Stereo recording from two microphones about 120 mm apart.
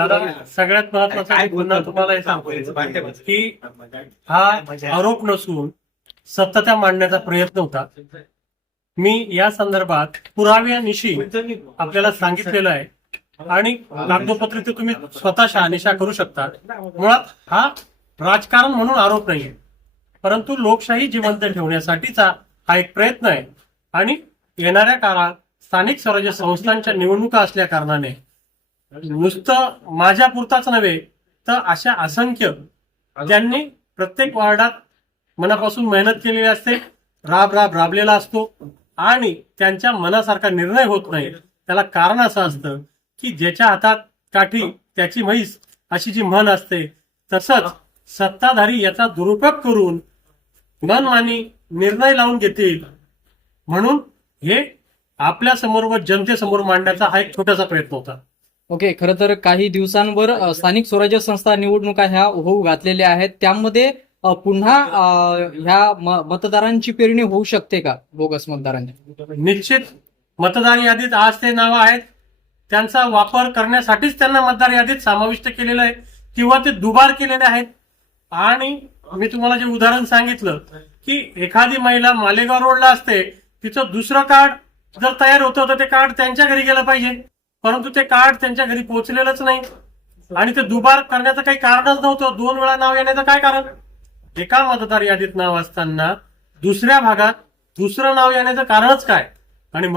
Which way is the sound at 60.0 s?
90° left.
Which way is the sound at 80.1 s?
35° right (ahead or behind).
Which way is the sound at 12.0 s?
30° right (ahead or behind).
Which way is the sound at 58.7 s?
90° left.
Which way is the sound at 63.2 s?
90° left.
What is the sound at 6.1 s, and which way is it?
Speech, 30° right (ahead or behind).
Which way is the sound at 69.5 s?
35° right (ahead or behind).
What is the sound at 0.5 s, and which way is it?
Speech, 35° right (ahead or behind).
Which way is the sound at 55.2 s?
40° right (ahead or behind).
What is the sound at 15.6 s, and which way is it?
Speech, 30° right (ahead or behind).